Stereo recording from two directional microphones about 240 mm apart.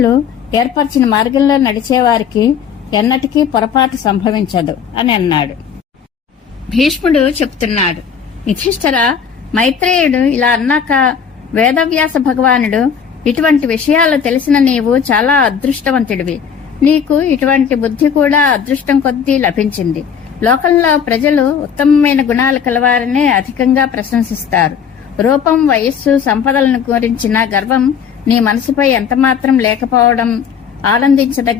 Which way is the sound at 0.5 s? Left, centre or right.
Centre.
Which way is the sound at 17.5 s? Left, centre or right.
Centre.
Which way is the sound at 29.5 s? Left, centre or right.
Centre.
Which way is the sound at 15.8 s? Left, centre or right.
Centre.